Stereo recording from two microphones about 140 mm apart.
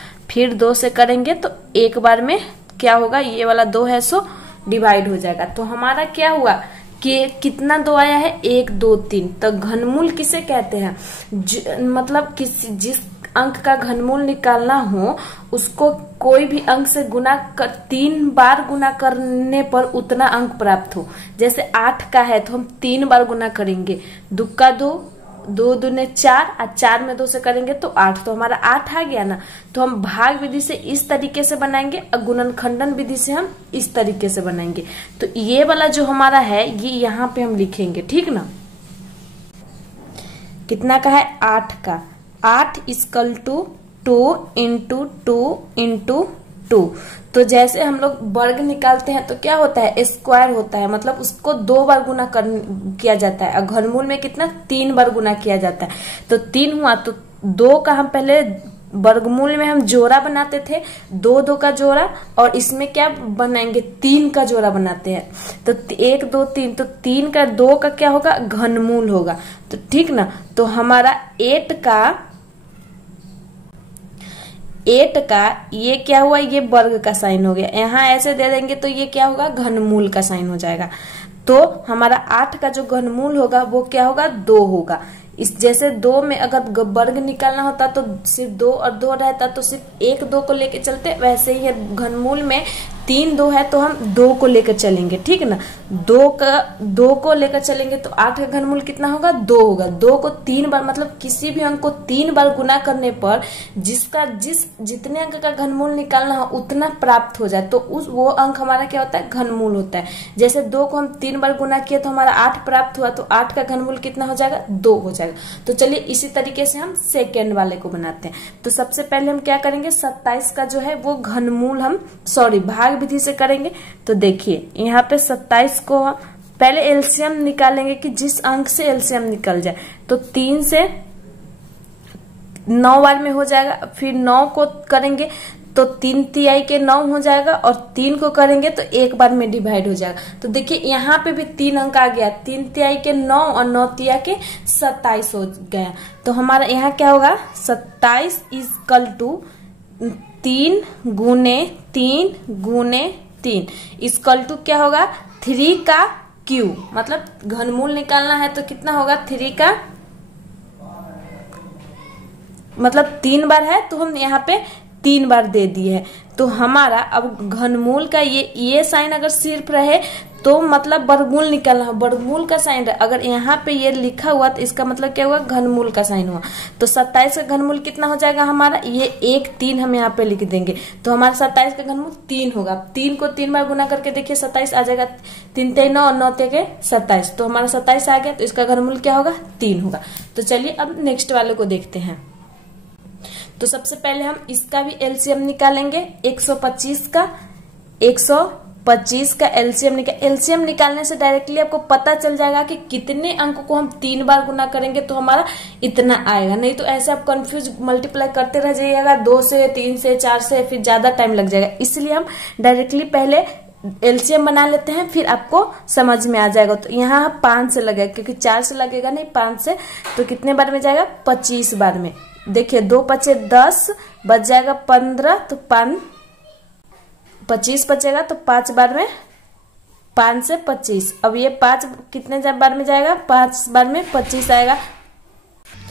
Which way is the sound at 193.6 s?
35° right (ahead or behind).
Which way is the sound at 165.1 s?
25° right (ahead or behind).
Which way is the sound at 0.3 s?
5° left (ahead or behind).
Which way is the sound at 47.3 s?
20° right (ahead or behind).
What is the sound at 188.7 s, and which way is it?
A woman's voice, 25° right (ahead or behind).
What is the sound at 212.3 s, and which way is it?
A woman's voice, 20° right (ahead or behind).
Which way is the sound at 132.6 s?
10° right (ahead or behind).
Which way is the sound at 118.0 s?
20° right (ahead or behind).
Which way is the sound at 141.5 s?
25° right (ahead or behind).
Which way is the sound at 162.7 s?
20° right (ahead or behind).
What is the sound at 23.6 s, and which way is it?
A woman's voice, 10° right (ahead or behind).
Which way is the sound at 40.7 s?
25° right (ahead or behind).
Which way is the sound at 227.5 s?
30° right (ahead or behind).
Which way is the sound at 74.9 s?
25° right (ahead or behind).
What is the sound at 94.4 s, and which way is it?
A woman's voice, 20° right (ahead or behind).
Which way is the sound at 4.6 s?
15° right (ahead or behind).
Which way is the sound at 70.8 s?
25° right (ahead or behind).